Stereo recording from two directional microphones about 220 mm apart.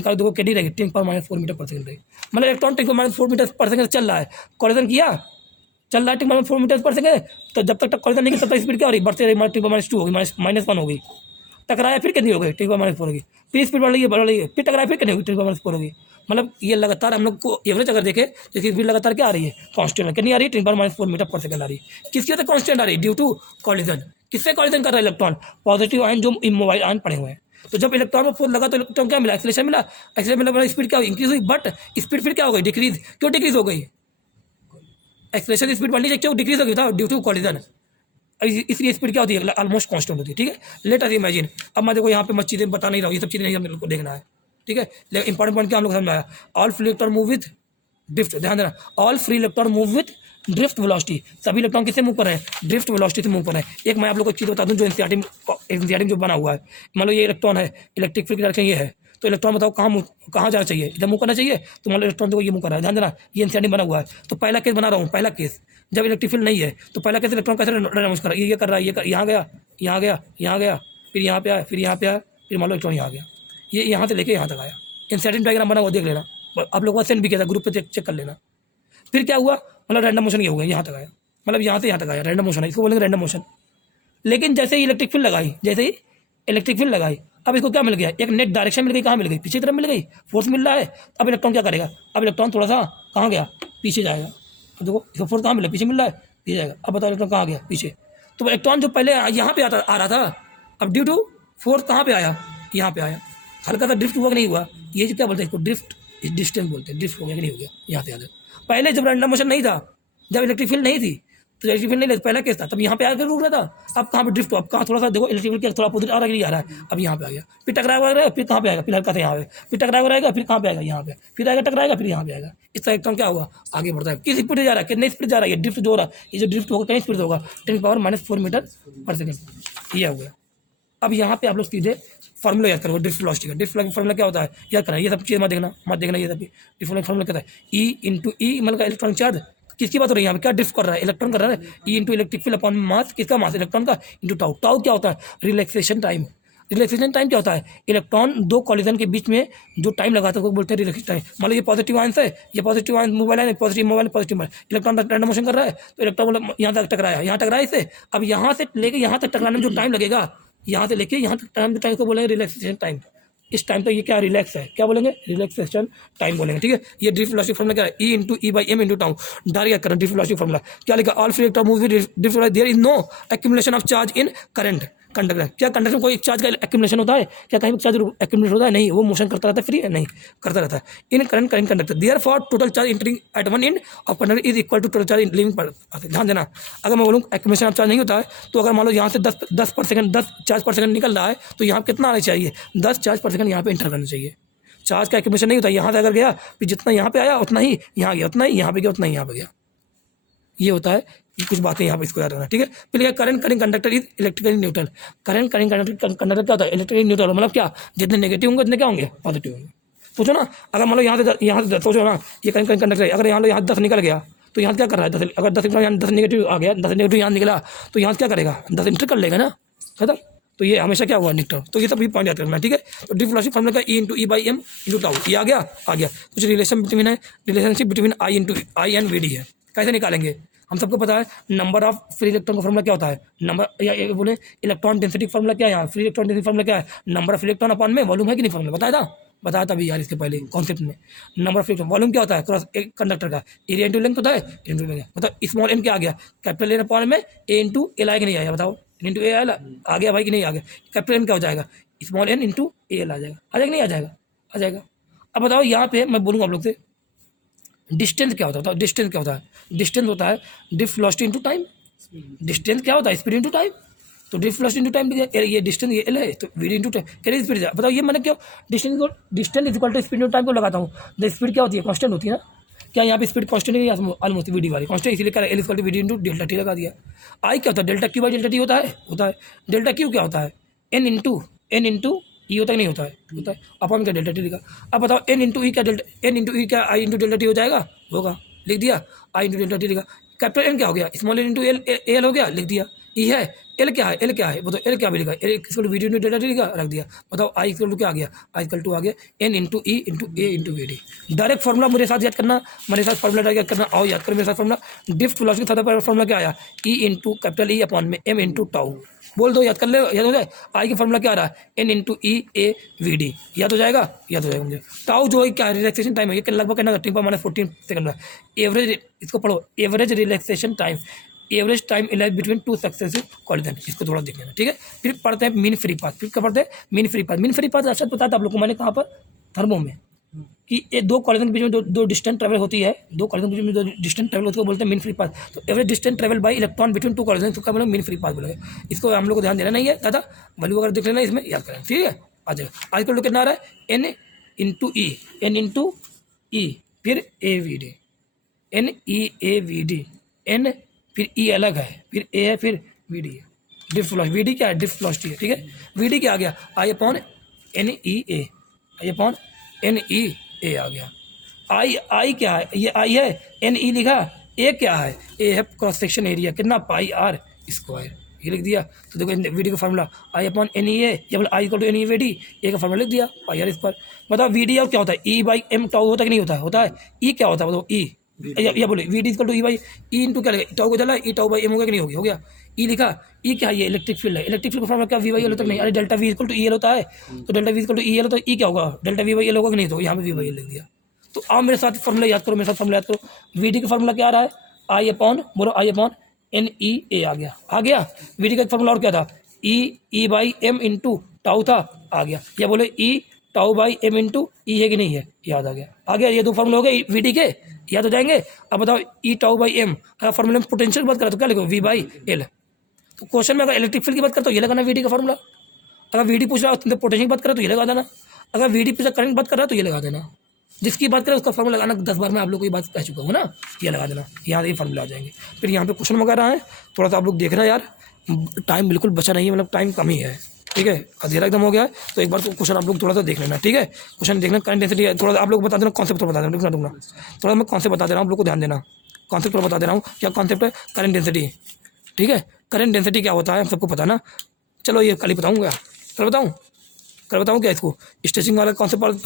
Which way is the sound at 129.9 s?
40° left (ahead or behind).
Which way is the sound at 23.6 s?
50° left (ahead or behind).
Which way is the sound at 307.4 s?
40° left (ahead or behind).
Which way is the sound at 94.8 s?
25° left (ahead or behind).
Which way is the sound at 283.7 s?
40° left (ahead or behind).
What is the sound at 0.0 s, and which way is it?
Speech, 35° left (ahead or behind).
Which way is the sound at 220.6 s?
40° left (ahead or behind).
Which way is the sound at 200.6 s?
50° left (ahead or behind).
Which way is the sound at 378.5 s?
35° left (ahead or behind).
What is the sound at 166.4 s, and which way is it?
Speech, 40° left (ahead or behind).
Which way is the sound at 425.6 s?
45° left (ahead or behind).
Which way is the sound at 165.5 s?
20° left (ahead or behind).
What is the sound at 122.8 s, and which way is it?
Speech, 45° left (ahead or behind).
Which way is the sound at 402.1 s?
30° left (ahead or behind).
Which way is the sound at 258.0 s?
35° left (ahead or behind).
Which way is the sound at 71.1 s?
40° left (ahead or behind).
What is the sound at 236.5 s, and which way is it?
Speech, 40° left (ahead or behind).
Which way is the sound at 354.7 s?
40° left (ahead or behind).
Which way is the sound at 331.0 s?
30° left (ahead or behind).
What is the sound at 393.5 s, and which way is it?
Speech, 25° left (ahead or behind).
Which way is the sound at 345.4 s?
25° left (ahead or behind).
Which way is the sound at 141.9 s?
40° left (ahead or behind).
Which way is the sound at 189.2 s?
40° left (ahead or behind).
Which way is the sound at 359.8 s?
45° left (ahead or behind).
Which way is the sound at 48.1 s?
45° left (ahead or behind).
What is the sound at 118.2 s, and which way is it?
Speech, 35° left (ahead or behind).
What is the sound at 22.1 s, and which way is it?
Speech, 45° left (ahead or behind).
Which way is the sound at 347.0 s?
35° left (ahead or behind).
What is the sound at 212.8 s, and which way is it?
Speech, 45° left (ahead or behind).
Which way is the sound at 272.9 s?
25° left (ahead or behind).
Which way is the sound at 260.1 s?
35° left (ahead or behind).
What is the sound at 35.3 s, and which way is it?
Speech, 45° left (ahead or behind).